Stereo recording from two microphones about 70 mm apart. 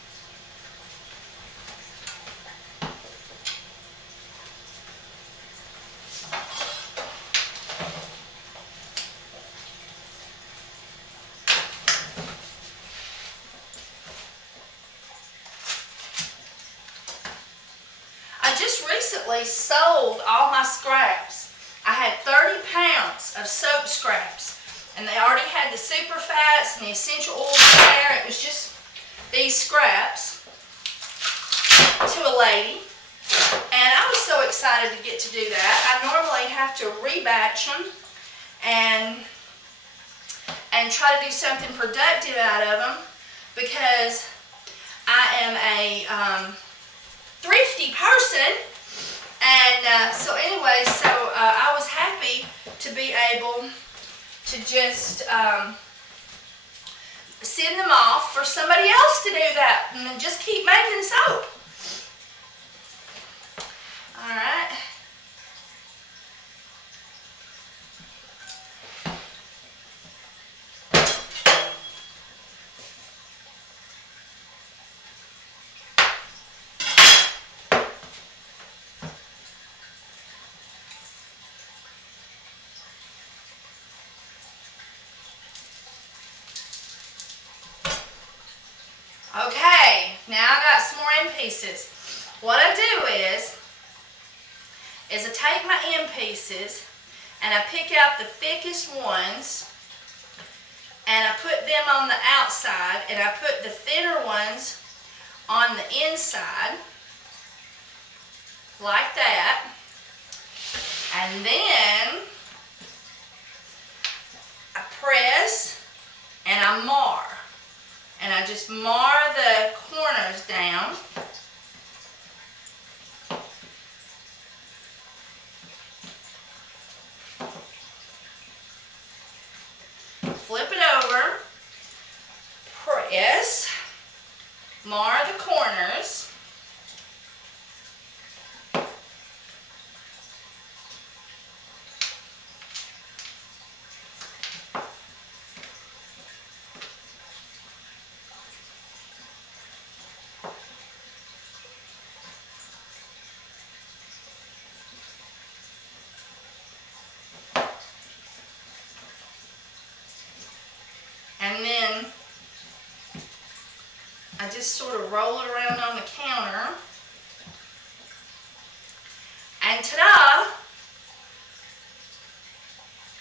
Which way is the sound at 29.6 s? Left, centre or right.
Centre.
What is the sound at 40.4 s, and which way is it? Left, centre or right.
A woman's voice, centre.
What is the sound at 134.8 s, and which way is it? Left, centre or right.
Speech, centre.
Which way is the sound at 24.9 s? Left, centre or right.
Centre.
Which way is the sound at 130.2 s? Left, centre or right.
Centre.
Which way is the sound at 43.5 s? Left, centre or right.
Centre.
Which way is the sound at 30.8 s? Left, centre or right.
Centre.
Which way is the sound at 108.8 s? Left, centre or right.
Centre.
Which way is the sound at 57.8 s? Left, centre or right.
Centre.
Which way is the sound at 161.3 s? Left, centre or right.
Centre.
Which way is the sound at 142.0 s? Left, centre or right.
Centre.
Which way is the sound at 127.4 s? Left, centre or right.
Centre.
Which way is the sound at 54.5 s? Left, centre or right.
Centre.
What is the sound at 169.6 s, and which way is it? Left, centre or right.
A woman's voice, centre.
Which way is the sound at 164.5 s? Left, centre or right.
Centre.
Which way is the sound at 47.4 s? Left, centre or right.
Centre.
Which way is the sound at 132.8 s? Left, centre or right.
Centre.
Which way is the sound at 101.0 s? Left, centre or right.
Centre.